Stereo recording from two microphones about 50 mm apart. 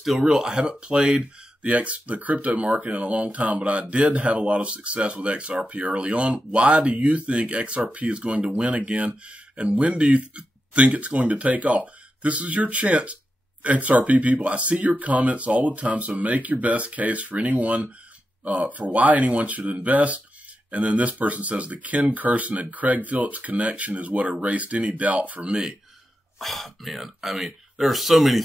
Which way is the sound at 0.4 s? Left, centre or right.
Centre.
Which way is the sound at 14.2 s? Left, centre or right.
Right.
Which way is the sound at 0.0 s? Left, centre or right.
Centre.